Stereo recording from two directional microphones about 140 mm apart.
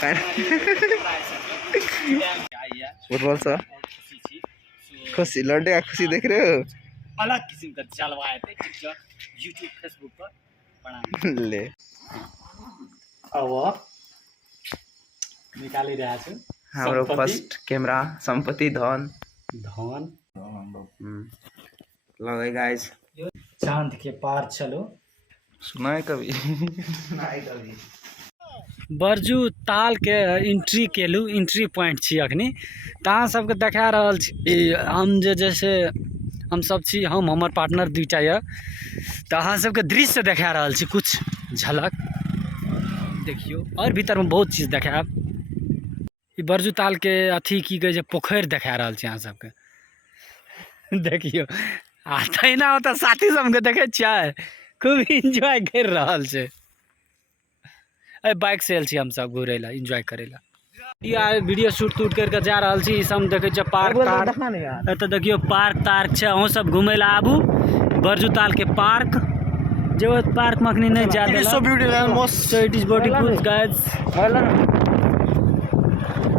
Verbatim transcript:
Football से खुशी लड़ने का खुशी देख रहे हो। अलग किस्म का जलवा आए थे यूट्यूब फेसबुक पर ले अब निकाली रहा छु हाम्रो फर्स्ट कैमरा संपत्ति धन धन लगे गाइस चांद के पार चलो सुनाए कभी सुनाए कभी बरजू ताल के एंट्री केलू एंट्री पॉइंट छी अखनी तहाँ सबके देखा रहल छी हम जे जैसे हम सब छी हम हमर पार्टनर दुईटा ये तहाँ सबके दृश्य देखा रहल छी कुछ झलक देखियो और भीतर में बहुत चीज देखाब ई बरजू ताल के अथी की कहे पोखर देखा रहल छी अहाँ सबके देखियो आ तहिना ओतऽ साथी सबके देखे छियै खूब एंजॉय कर रहल छै। अरे बाइक से आयल छी हम सब घूरे ला एंजॉय करे ला ई आ वीडियो शूट टूट करके जा रहल छी सब देखे छ पार्क तार एत देखियो पार्क तार्क छै अहूँ सब घूमे ला आबू बरजू ताल के पार्क जो पार्क में अखनी नहीं जा देला so beautiful most so it is beautiful guys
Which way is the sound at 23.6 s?
30° right (ahead or behind).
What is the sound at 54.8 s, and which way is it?
Speech, 45° right (ahead or behind).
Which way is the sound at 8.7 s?
5° left (ahead or behind).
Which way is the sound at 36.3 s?
30° right (ahead or behind).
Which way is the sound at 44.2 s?
15° right (ahead or behind).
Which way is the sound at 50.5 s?
35° right (ahead or behind).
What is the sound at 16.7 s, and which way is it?
Speech, centre (ahead or behind).